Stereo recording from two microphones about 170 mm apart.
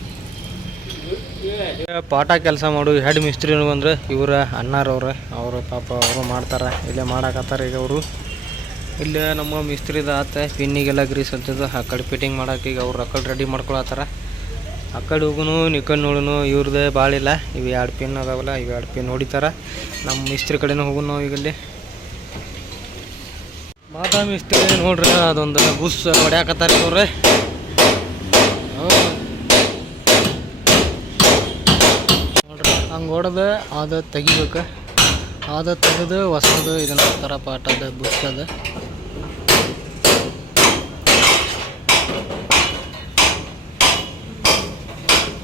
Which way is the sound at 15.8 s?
5° right (ahead or behind).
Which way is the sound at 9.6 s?
5° left (ahead or behind).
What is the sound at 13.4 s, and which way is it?
Speech, 5° right (ahead or behind).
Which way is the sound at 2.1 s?
5° right (ahead or behind).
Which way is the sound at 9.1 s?
10° right (ahead or behind).